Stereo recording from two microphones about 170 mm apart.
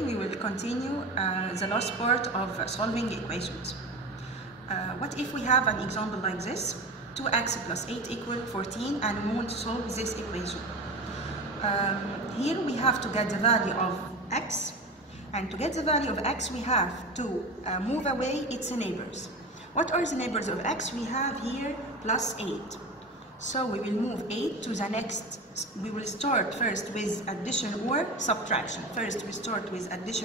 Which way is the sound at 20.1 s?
40° left (ahead or behind).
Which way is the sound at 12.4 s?
40° left (ahead or behind).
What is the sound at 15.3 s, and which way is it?
A woman's voice, 40° left (ahead or behind).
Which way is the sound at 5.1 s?
45° left (ahead or behind).